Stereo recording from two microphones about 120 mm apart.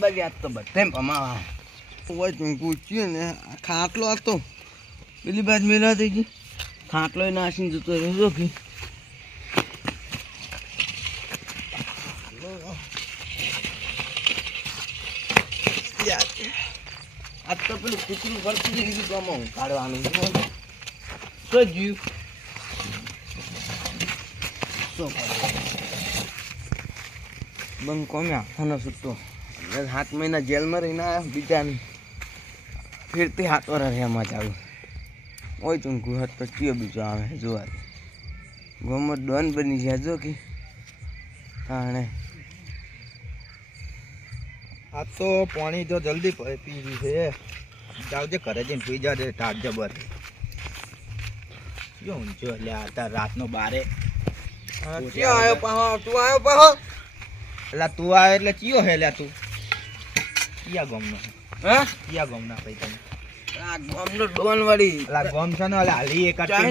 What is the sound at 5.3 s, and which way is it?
Speech, 25° left (ahead or behind).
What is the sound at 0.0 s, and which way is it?
Speech, 15° left (ahead or behind).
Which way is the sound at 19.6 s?
15° left (ahead or behind).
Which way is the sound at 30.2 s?
20° left (ahead or behind).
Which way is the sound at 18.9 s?
25° left (ahead or behind).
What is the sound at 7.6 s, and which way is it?
Speech, centre (ahead or behind).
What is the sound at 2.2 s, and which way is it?
Speech, 15° left (ahead or behind).